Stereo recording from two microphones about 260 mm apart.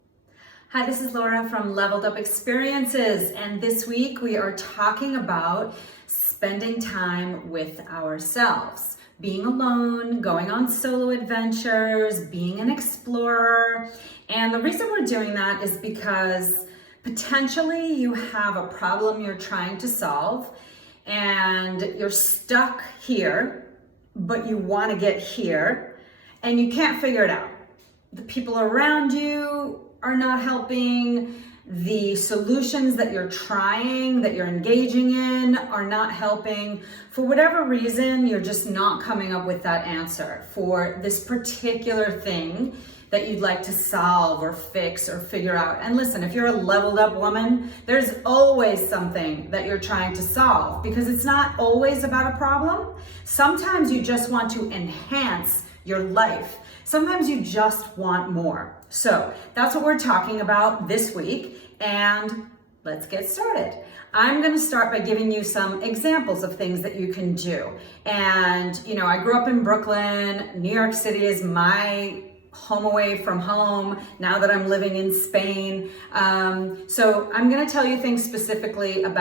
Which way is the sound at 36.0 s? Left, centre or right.
Centre.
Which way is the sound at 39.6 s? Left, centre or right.
Centre.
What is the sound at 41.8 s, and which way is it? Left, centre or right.
A woman's voice, centre.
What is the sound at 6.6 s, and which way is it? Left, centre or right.
Speech, centre.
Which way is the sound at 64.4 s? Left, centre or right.
Centre.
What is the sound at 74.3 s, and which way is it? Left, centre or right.
A woman's voice, centre.